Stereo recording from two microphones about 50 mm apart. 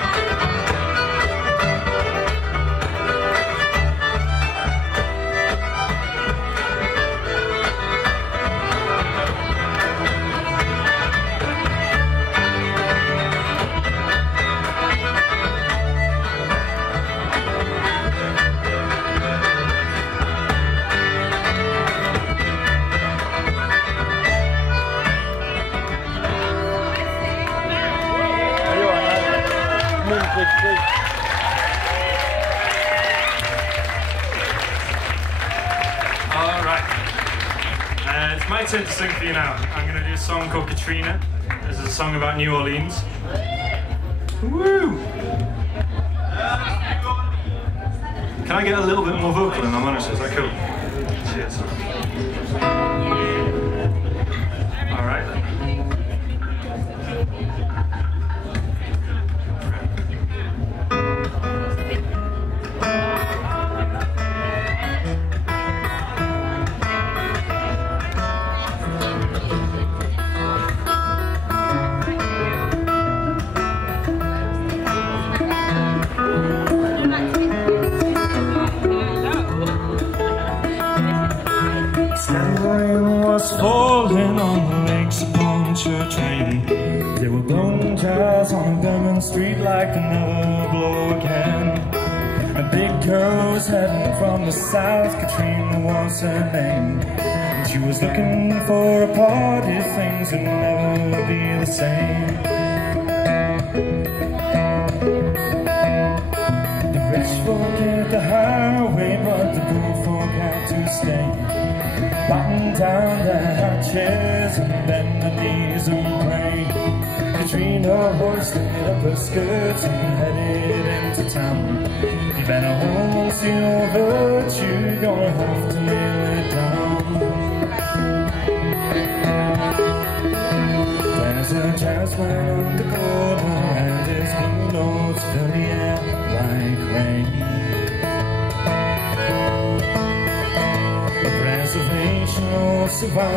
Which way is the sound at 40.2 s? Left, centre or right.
Right.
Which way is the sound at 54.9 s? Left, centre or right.
Centre.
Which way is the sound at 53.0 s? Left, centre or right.
Right.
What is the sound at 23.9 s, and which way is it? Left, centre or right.
Music, centre.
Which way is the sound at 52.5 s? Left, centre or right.
Centre.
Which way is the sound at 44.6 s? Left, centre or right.
Right.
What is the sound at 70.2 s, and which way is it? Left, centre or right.
Music, right.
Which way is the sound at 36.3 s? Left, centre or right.
Right.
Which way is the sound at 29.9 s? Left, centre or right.
Centre.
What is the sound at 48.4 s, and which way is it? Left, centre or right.
A man's voice, right.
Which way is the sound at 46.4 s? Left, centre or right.
Centre.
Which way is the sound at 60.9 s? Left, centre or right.
Right.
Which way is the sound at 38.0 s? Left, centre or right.
Centre.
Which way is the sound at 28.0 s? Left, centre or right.
Right.